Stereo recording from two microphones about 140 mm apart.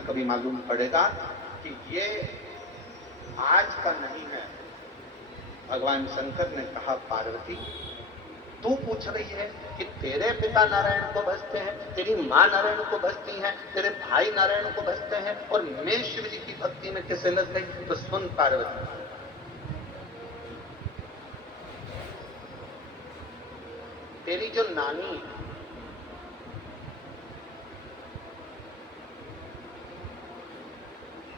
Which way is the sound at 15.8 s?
25° right (ahead or behind).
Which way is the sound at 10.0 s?
25° right (ahead or behind).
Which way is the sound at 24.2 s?
25° right (ahead or behind).